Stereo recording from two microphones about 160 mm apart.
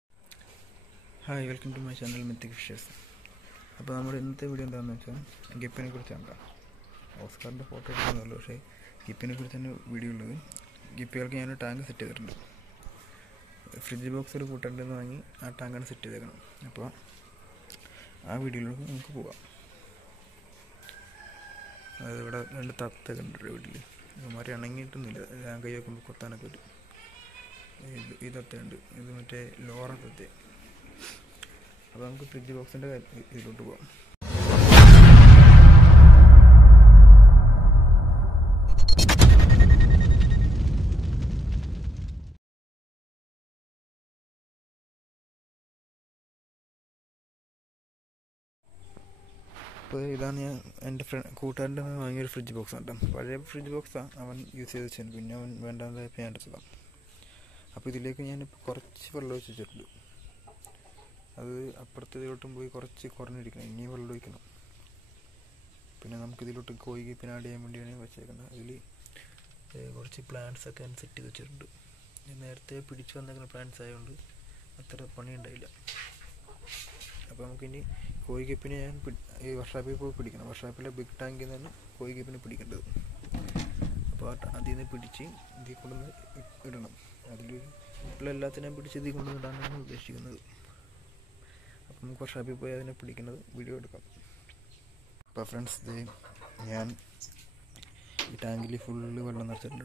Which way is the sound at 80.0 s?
10° right (ahead or behind).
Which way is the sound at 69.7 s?
Centre (ahead or behind).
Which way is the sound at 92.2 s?
Centre (ahead or behind).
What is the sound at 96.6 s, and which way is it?
Speech, 20° left (ahead or behind).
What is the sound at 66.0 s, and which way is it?
Speech, 10° right (ahead or behind).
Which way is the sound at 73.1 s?
10° left (ahead or behind).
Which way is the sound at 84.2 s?
Centre (ahead or behind).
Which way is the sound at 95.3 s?
5° right (ahead or behind).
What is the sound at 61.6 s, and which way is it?
Speech, centre (ahead or behind).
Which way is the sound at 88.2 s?
Centre (ahead or behind).